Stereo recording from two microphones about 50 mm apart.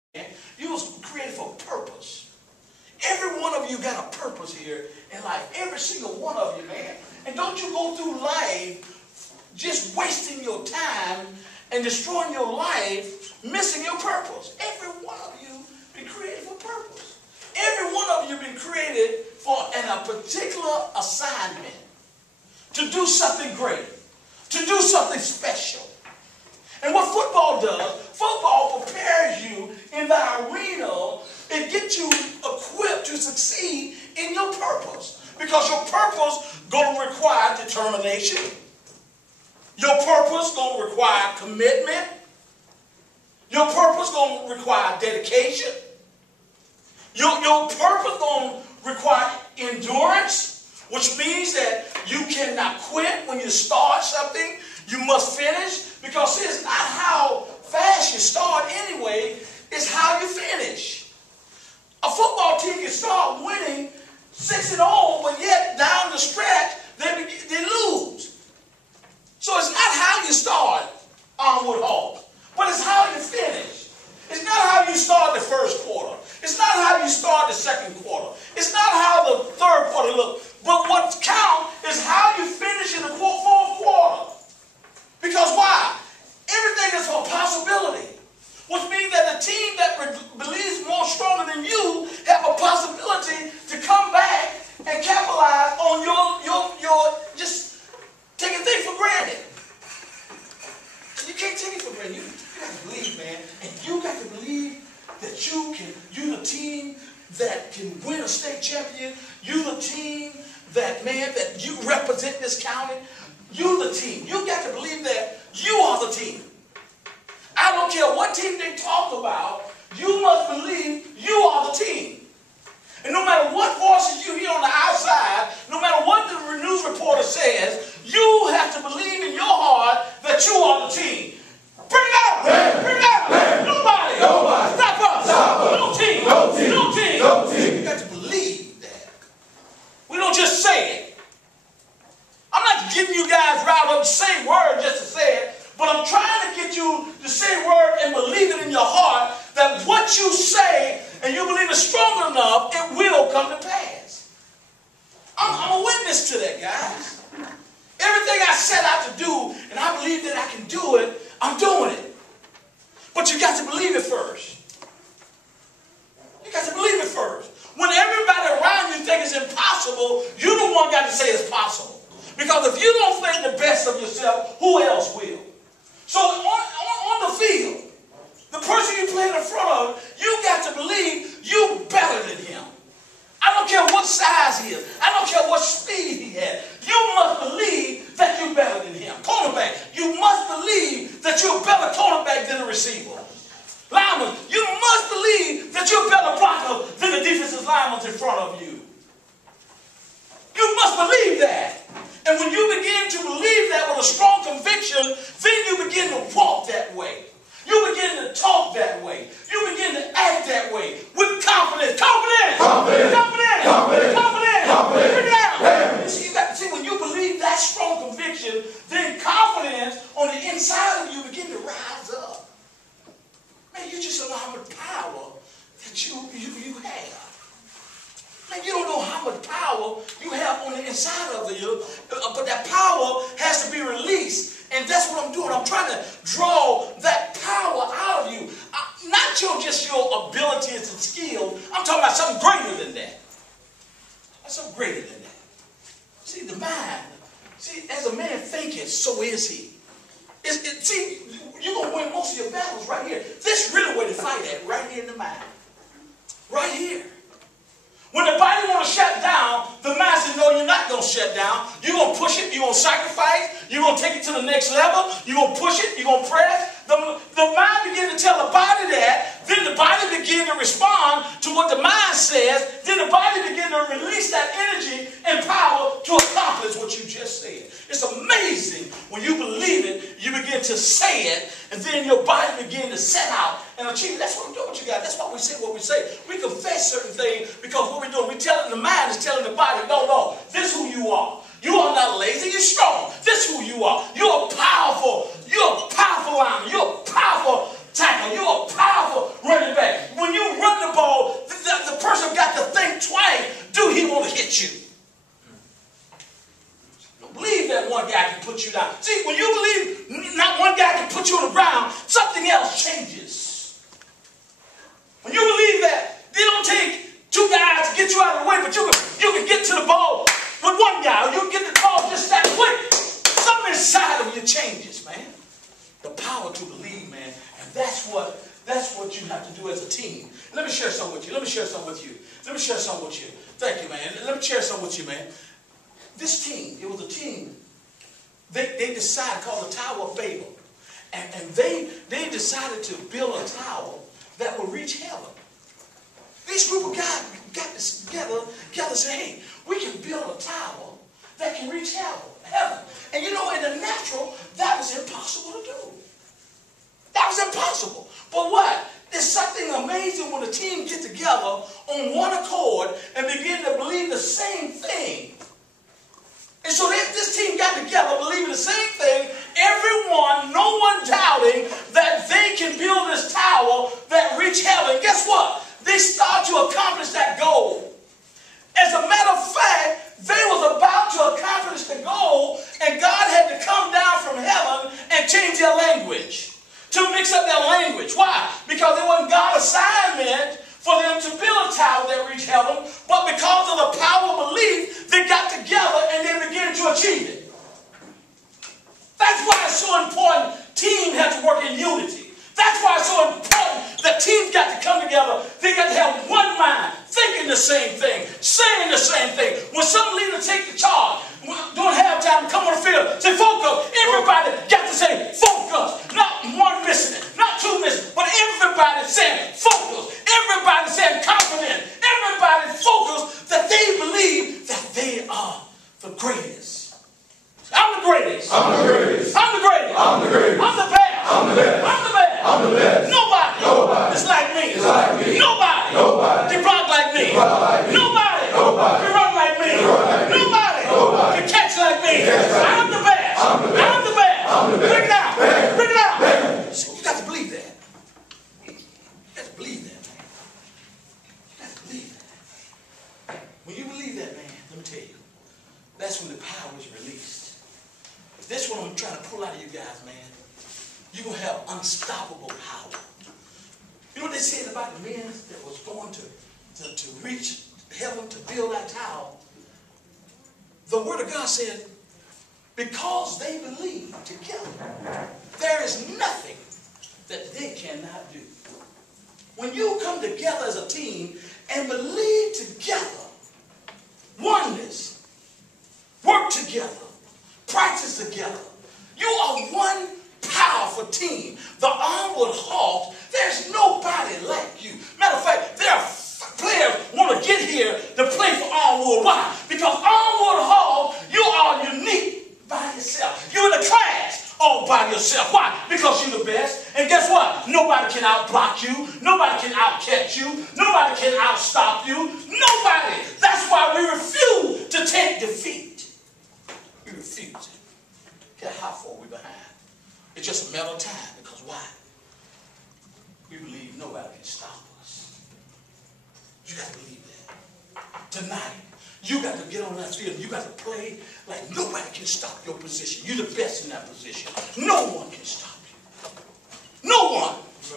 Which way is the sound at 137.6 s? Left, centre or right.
Centre.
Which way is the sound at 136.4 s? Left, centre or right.
Centre.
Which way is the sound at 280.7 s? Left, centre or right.
Centre.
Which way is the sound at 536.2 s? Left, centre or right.
Centre.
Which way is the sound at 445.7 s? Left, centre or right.
Centre.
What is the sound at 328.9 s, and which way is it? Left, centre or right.
A man's voice, centre.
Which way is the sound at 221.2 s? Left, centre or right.
Centre.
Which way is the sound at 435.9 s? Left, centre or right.
Centre.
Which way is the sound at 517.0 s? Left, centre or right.
Centre.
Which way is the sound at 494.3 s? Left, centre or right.
Centre.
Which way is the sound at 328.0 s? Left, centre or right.
Right.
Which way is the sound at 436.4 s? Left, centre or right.
Centre.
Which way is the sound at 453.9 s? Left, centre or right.
Centre.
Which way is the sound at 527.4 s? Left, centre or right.
Right.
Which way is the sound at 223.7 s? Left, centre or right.
Centre.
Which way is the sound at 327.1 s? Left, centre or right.
Centre.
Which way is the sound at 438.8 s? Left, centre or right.
Centre.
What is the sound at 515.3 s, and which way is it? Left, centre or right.
Speech, centre.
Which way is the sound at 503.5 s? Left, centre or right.
Centre.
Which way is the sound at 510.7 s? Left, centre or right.
Centre.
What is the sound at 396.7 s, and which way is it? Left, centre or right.
Speech, centre.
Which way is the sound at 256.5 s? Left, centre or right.
Centre.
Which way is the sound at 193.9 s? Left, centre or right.
Centre.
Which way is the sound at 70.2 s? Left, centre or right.
Centre.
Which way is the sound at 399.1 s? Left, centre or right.
Centre.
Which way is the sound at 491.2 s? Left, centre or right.
Centre.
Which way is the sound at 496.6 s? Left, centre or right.
Centre.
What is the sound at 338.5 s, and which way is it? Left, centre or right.
A man's voice, centre.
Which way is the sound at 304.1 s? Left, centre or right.
Centre.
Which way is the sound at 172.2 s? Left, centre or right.
Centre.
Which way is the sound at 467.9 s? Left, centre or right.
Centre.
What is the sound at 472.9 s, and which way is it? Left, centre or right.
A woman's voice, centre.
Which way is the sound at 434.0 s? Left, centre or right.
Centre.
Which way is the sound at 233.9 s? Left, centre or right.
Centre.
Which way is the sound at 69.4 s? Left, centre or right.
Centre.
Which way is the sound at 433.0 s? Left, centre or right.
Centre.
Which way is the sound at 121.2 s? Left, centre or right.
Centre.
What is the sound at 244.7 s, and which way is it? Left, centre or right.
Speech, centre.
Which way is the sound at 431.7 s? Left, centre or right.
Centre.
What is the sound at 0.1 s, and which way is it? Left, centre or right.
Dog, centre.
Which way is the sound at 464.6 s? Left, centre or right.
Centre.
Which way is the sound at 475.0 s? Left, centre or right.
Right.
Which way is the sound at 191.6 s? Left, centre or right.
Centre.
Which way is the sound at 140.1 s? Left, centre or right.
Centre.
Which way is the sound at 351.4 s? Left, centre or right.
Right.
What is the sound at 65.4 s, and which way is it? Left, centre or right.
A woman's voice, centre.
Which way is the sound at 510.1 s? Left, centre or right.
Right.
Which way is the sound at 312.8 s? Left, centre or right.
Centre.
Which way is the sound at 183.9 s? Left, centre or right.
Centre.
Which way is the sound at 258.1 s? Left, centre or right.
Centre.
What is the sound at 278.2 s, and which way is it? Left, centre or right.
Speech, centre.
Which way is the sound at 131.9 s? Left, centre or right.
Centre.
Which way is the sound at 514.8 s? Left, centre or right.
Centre.